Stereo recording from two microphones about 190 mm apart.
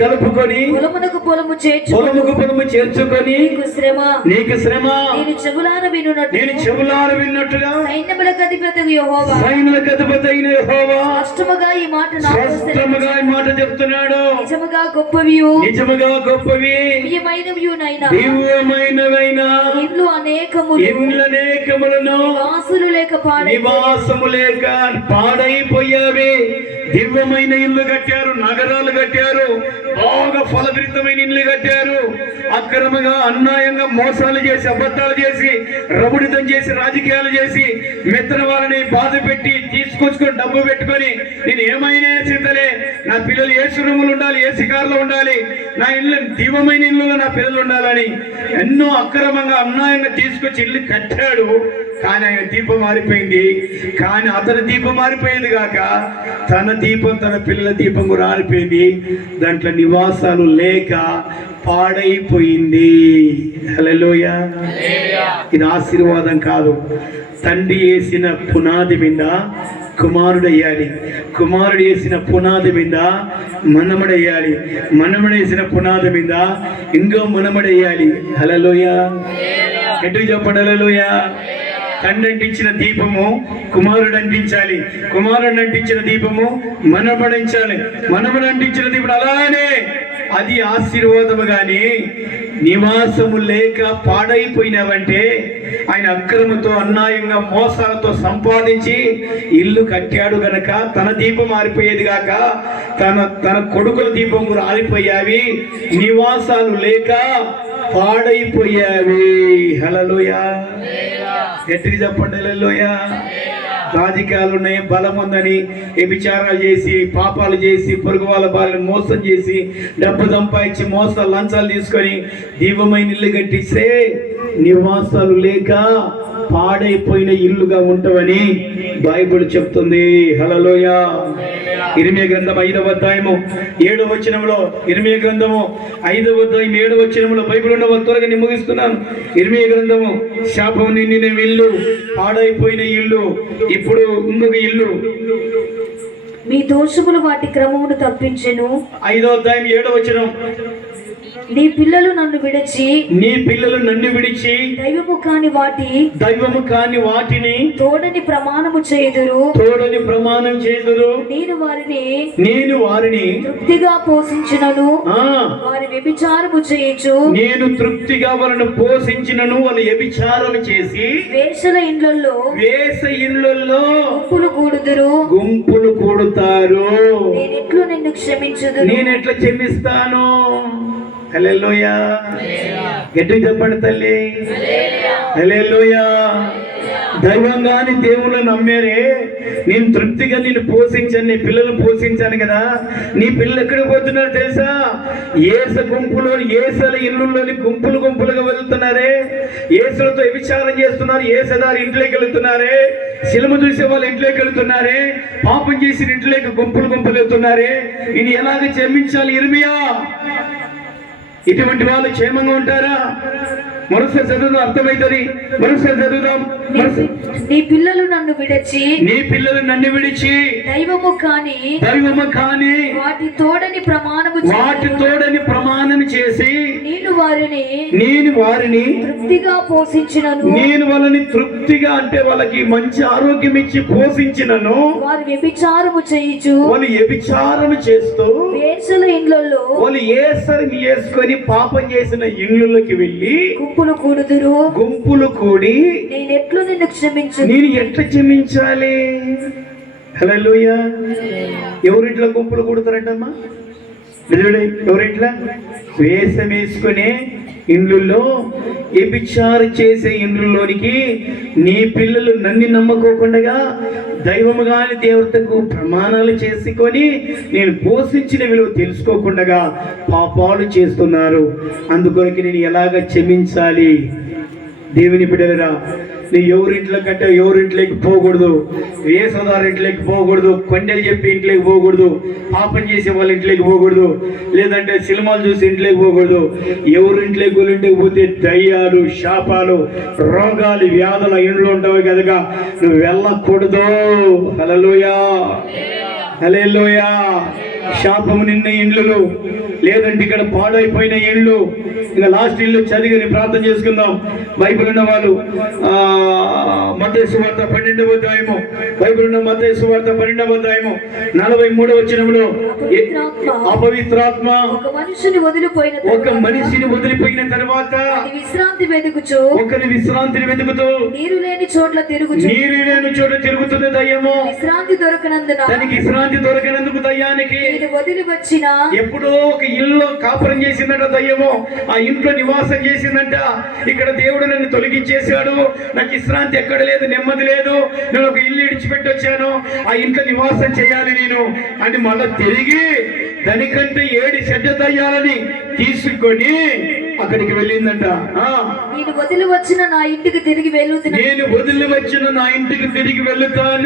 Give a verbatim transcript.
కలుపుకొని పొలమునకు పొలము చేర్చు పొలముకు పొలము చేర్చుకొని నీకు శ్రమ నీకు శ్రమ నేను చెవులార వినున్నట్టు నేను చెవులార విన్నట్టుగా సైన్యములకు అధిపతియగు యెహోవా సైన్యములకు అధిపతియైన యెహోవా స్పష్టముగా ఈ మాట నాకు స్పష్టముగా ఈ మాట చెప్తున్నాడు. నిజముగా గొప్పవియు నిజముగా గొప్పవి దివ్యమైనవియునైనా దివ్యమైనవైనా ఇండ్లు అనేకములు ఇండ్లు అనేకములను నివాసులు లేక పాడై నివాసము లేక పాడైపోయావి. దివ్యమైన ఇల్లు కట్టారు, నగరాలు కట్టారు, బాగా ఫలభరితమైన ఇల్లు కట్టారు. అక్రమంగా అన్యాయంగా మోసాలు చేసి అబద్ధాలు చేసి రబుడితం చేసి రాజకీయాలు చేసి మిత్ర వాళ్ళని బాధ పెట్టి తీసుకొచ్చుకొని డబ్బు పెట్టుకొని నేను ఏమైనా సిద్ధలే, నా పిల్లలు ఏసు రూములు ఉండాలి, ఏసీ కార్లో ఉండాలి, నా ఇల్లు దివ్యమైన ఇల్లులో నా పిల్లలు ఉండాలని ఎన్నో అక్రమంగా అన్యాయంగా తీసుకొచ్చి ఇల్లు కట్టాడు. కానీ ఆయన దీపం మారిపోయింది. కానీ అతని దీపం మారిపోయింది కాక తన దీపం తన పిల్లల దీపం కూడా ఆరిపోయింది. దాంట్లో నివాసాలు లేక పాడైపోయింది. హల్లెలూయా. ఇది ఆశీర్వాదం కాదు. తండ్రి వేసిన పునాది మీద కుమారుడు అయ్యాలి, కుమారుడు వేసిన పునాది మీద మనమడయ్యాలి, మనమడు వేసిన పునాది మీద ఇంకో మనమడయ్యాలి. హల్లెలూయా. ఎటు చెప్పండి హల్లెలూయా. తండ్రి అంటించిన దీపము కుమారుడు అంటించాలి, కుమారుడు అంటించిన దీపము మనమడించాలి, మనమడు అంటించిన దీపం అలానే అది ఆశీర్వాదము. గాని నివాసము లేక పాడైపోయినావంటే ఆయన అక్రమతో అన్యాయంగా మోసాలతో సంపాదించి ఇల్లు కట్టాడు గనక తన దీపం ఆరిపోయేది కాక తన తన కొడుకుల దీపం కూడా ఆరిపోయావి. నివాసాలు లేక పాడైపోయావి. హల్లెలూయా. గట్టిగా చెప్పండి హల్లెలూయా. రాజకీయాలు ఉన్నాయి, బలం ఉందని వ్యభిచారాలు చేసి పాపాలు చేసి పొరుగు వాళ్ళ బాలని మోసం చేసి డబ్బు సంపాదించి మోసాలు లంచాలు తీసుకొని దీపమైన ఇల్లు కట్టిస్తే నివాసాలు లేక పాడైపోయిన ఇల్లుగా ఉంటావని బైబిల్ చెప్తుంది. హల్లెలూయా. ఇర్మీయా గ్రంథం ఐదవ అధ్యాయము ఏడవ వచనంలో, ఇర్మీయా గ్రంథము ఐదవ అధ్యాయం ఏడవ వచనంలో బైబిల్ ఉన్న త్వరగా నేను ముగిస్తున్నాను. ఇర్మీయా గ్రంథము శాపం నిండిన ఇల్లు, పాడైపోయిన ఇల్లు, ఇప్పుడు ఇంకొక ఇల్లు. మీ దోషములు వాటి క్రమమును తప్పించెను. ఐదవ అధ్యాయం ఏడవ వచనం, నీ పిల్లలు నన్ను విడిచి నీ పిల్లలు నన్ను విడిచి దైవము కాని వాటి దైవము కాని వాటిని తోడని ప్రమాణము చేయుదురు తోడని ప్రమాణం చేయుదురు నేను వారిని నేను వారిని తృప్తిగా పోషించినను వారి వ్యభిచారము చేయొచ్చు నేను తృప్తిగా వారిని పోషించినను వాళ్ళు వ్యభిచారం చేసి వేశ్యల ఇండ్లలో వేశ్య ఇండ్లలో గుంపులు కూడుదురు గుంపులు కూడుతారు నేను ఎట్లు నిన్ను క్షమించుదును నేను ఎట్లా క్షమిస్తాను. హల్లెలూయా. గట్టిగా చెప్పండి తల్లి. హల్లెలూయా. దైవంగాని దేవుళ్ళు నమ్మారే, నేను తృప్తిగా నిన్ను పోషించాను, నీ పిల్లలు పోషించాను కదా. నీ పిల్లలు ఎక్కడికి పోతున్నారు తెలుసా? ఏస గుంపులో ఏసల ఇళ్ళలోని గుంపులు గుంపులుగా వెళ్తున్నారే, ఏసులతో విచారం చేస్తున్నారు, ఏసదారి ఇంట్లోకి వెళుతున్నారే, సిలువ చూసే వాళ్ళ ఇంట్లోకి వెళుతున్నారే, పాపం చేసిన ఇంట్లోకి గుంపులు గుంపులు వెళ్తున్నారే. ఇది ఎలాగ క్షమించాలి ఇర్మియా? ఇటువంటి వాళ్ళు క్షేమంగా ఉంటారా? మరోసారి చదువుదాం, అర్థమవుతుంది. మరోసారి చదువుదాం. నీ పిల్లలు నన్ను విడిచి నీ పిల్లలు నన్ను విడిచి దైవము కాని దైవము కాని వాటి తోడని ప్రమాణము వాటి తోడని ప్రమాణం చేసి నేను వారిని నేను వారిని తృప్తిగా పోషించినను నేను వాళ్ళని తృప్తిగా అంటే వాళ్ళకి మంచి ఆరోగ్యం ఇచ్చి పోషించినను. వారు వ్యభిచారము చేయుచు వాళ్ళు వ్యభిచారము చేస్తూ వేశ్యల ఇండ్లలో వాళ్ళు ఏసరిని చేసుకొని పాపం చేసిన ఇండ్లలోకి వెళ్ళి గుంపులు కూడుదురు గుంపులు కూడి నేను ఎట్లు నిన్ను క్షమించు నేను ఎట్లా క్షమించాలి? హల్లెలూయా. ఎవరింట్లో గుంపులు కూడుతారంటమ్మా? ఎవరింట్లో? వేషం వేసుకునే ఇండ్లలో వ్యభిచారం చేసే ఇండ్లలోనికి నీ పిల్లలు నన్ను నమ్మకోకుండా దైవము గాని దేవతకు ప్రమాణాలు చేసుకొని నేను పోషించిన విలువ తెలుసుకోకుండా పాపాలు చేస్తున్నారు. అందుకొరకు నేను ఎలాగ క్షమించాలి? దేవుని బిడ్డలారా, నీ ఎవరింట్లో కంటే ఎవరింట్లోకి పోకూడదు, వేసదారు ఇంట్లోకి పోకూడదు, కొండలు చెప్పి ఇంట్లోకి పోకూడదు, పాపం చేసే వాళ్ళ ఇంట్లోకి పోకూడదు, లేదంటే సినిమాలు చూసి ఇంట్లోకి పోకూడదు. ఎవరింట్లోకి వాళ్ళింటికి పోతే దయ్యాలు, శాపాలు, రోగాలు, వ్యాధులు ఇంట్లో ఉంటావు కనుక నువ్వు వెళ్ళకూడదు. హల్లెలూయా, హల్లెలూయా. శాపము నిన్న ఇండ్లు, లేదంటే ఇక్కడ పాడైపోయిన ఇండ్లు, ఇంకా లాస్ట్ ఇల్లు చదివి ప్రార్థన చేసుకుందాం. బైబిల్ ఉన్న వాళ్ళు మత్తయి సువార్త పన్నెండవ అధ్యాయము బైబిల్ ఉన్న మత్తయి సువార్త పన్నెండవ అధ్యాయము నలభై మూడవ వచనంలో అపవిత్రాత్మ ఒక మనిషిని వదిలిపోయిన ఒక మనిషిని వదిలిపోయిన తర్వాత విశ్రాంతి వెతుకుచు ఒకరి విశ్రాంతిని వెతుకుతూ నీరు లేని చోట్ల తిరుగుచు నీరు లేని చోట్ల తిరుగుతుంది దయ్యము. విశ్రాంతి దొరకనందున దానికి విశ్రాంతి దొరకనందుకు దయ్యానికి వదిలి వచ్చిన ఎప్పుడో ఒక ఇల్లు కాపురం చేసిందంట దయ్యము. ఆ ఇంట్లో నివాసం చేసిందంట. ఇక్కడ దేవుడు నన్ను తొలగించేశాడు, నాకు విశ్రాంతి ఎక్కడ లేదు, నెమ్మది లేదు, నేను ఒక ఇల్లు ఇడిచిపెట్టి వచ్చాను, ఆ ఇంట్లో నివాసం చేయాలి నేను అని మళ్ళా తిరిగి దానికంటే ఏడు చెడ్డ దయ్యాలని తీసుకొని అక్కడికి వెళ్ళిందంట. నేను వదిలి వచ్చిన నా ఇంటికి తిరిగి వెళ్తాను నేను వదిలి వచ్చిన నా ఇంటికి తిరిగి వెళ్తాను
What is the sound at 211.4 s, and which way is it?
A man's voice, 60° left (ahead or behind).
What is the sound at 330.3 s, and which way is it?
A man's voice, 60° left (ahead or behind).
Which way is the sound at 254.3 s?
60° left (ahead or behind).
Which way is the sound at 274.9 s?
60° left (ahead or behind).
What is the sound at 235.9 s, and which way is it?
Speech, 65° left (ahead or behind).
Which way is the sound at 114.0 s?
60° left (ahead or behind).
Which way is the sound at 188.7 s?
60° left (ahead or behind).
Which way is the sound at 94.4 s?
60° left (ahead or behind).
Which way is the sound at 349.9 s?
60° left (ahead or behind).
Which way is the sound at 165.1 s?
55° left (ahead or behind).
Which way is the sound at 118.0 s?
60° left (ahead or behind).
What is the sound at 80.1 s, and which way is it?
A man's voice, 60° left (ahead or behind).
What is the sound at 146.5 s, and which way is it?
Speech, 60° left (ahead or behind).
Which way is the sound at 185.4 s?
60° left (ahead or behind).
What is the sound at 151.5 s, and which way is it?
Speech, 60° left (ahead or behind).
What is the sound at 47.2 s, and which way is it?
A man's voice, 60° left (ahead or behind).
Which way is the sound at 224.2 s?
60° left (ahead or behind).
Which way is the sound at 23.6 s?
60° left (ahead or behind).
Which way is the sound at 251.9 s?
60° left (ahead or behind).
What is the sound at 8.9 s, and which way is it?
A man's voice, 60° left (ahead or behind).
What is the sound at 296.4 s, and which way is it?
A man's voice, 55° left (ahead or behind).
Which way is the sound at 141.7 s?
25° left (ahead or behind).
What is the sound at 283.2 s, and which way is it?
A man's voice, 60° left (ahead or behind).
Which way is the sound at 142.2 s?
60° left (ahead or behind).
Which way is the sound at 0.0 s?
60° left (ahead or behind).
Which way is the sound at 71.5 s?
60° left (ahead or behind).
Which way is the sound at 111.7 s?
60° left (ahead or behind).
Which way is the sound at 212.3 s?
55° left (ahead or behind).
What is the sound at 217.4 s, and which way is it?
Speech, 60° left (ahead or behind).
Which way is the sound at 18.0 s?
60° left (ahead or behind).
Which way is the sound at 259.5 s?
60° left (ahead or behind).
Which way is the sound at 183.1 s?
60° left (ahead or behind).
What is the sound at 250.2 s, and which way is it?
Speech, 60° left (ahead or behind).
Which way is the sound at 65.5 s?
60° left (ahead or behind).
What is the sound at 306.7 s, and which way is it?
A man's voice, 60° left (ahead or behind).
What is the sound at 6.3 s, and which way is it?
A man's voice, 60° left (ahead or behind).